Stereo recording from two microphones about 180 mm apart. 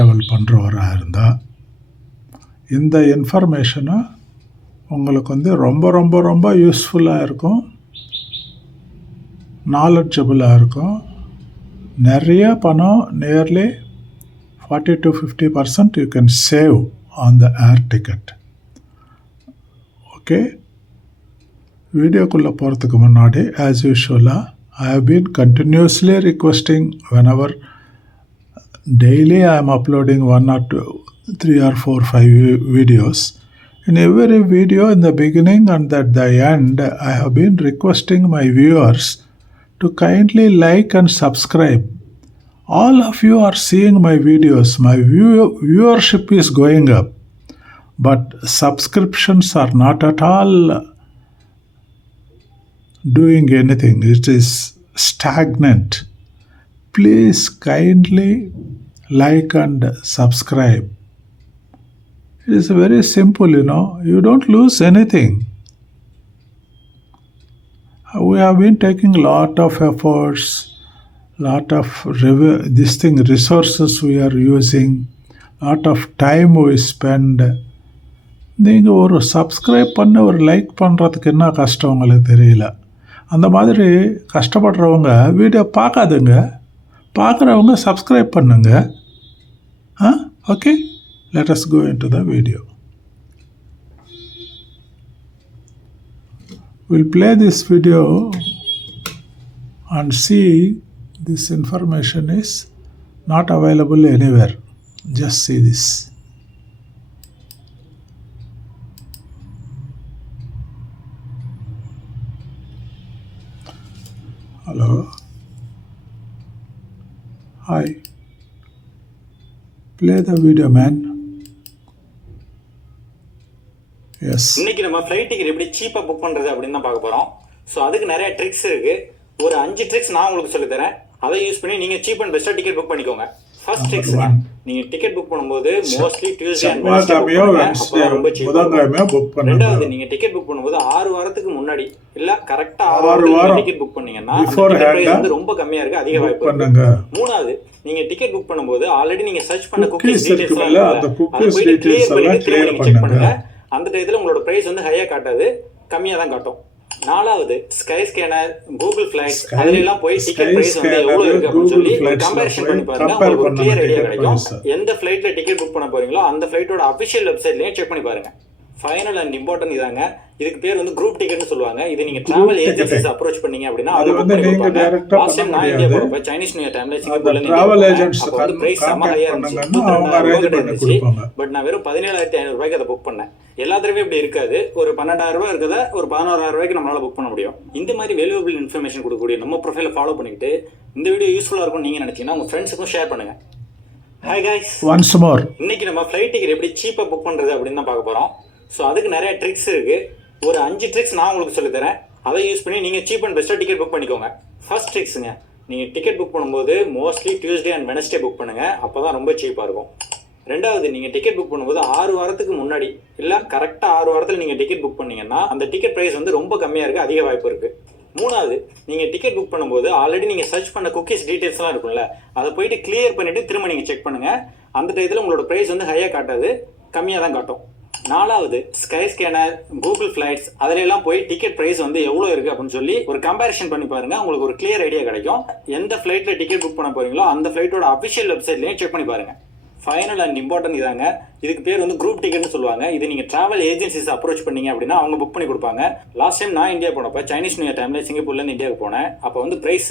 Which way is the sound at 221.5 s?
45° left (ahead or behind).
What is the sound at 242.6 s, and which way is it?
Speech, 45° left (ahead or behind).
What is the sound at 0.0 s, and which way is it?
Speech, centre (ahead or behind).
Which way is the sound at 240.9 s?
30° left (ahead or behind).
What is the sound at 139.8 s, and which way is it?
Speech, 40° left (ahead or behind).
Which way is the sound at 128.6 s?
30° left (ahead or behind).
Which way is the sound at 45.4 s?
10° right (ahead or behind).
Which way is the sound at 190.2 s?
45° left (ahead or behind).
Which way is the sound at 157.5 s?
45° left (ahead or behind).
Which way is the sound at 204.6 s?
45° left (ahead or behind).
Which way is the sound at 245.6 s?
45° left (ahead or behind).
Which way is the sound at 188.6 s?
30° left (ahead or behind).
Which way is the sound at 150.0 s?
10° left (ahead or behind).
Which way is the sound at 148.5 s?
45° left (ahead or behind).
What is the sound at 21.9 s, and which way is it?
Speech, 5° right (ahead or behind).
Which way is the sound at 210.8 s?
40° left (ahead or behind).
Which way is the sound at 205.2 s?
45° left (ahead or behind).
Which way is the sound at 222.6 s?
30° left (ahead or behind).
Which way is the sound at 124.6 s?
45° left (ahead or behind).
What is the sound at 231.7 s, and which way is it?
Speech, 45° left (ahead or behind).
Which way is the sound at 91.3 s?
Centre (ahead or behind).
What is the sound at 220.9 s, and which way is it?
Speech, 25° left (ahead or behind).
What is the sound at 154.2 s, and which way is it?
A man's voice, 25° left (ahead or behind).